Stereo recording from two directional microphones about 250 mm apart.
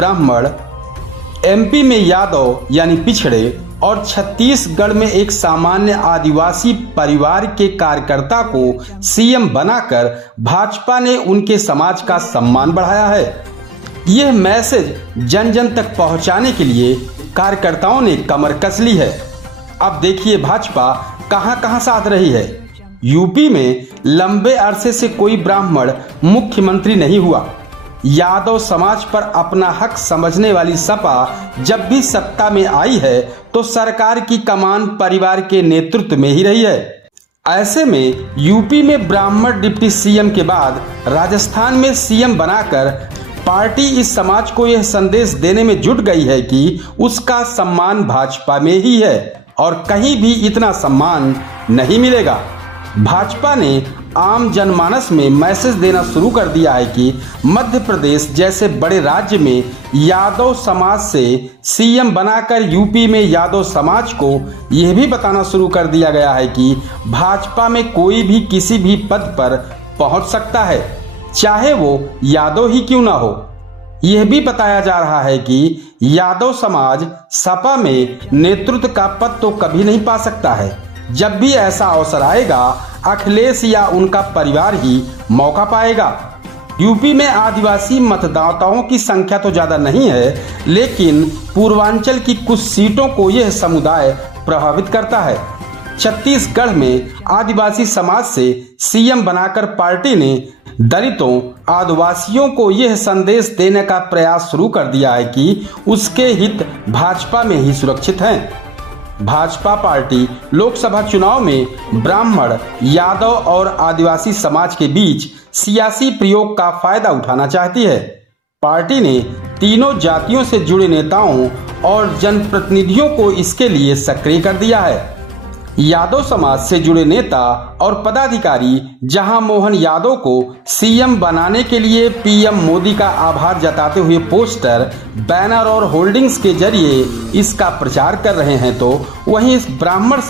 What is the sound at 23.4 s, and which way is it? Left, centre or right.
Speech, right.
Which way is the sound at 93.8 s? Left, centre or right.
Right.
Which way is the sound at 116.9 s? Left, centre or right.
Right.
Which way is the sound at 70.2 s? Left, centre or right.
Right.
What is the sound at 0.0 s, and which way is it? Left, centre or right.
Speech, right.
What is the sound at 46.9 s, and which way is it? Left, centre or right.
A man's voice, right.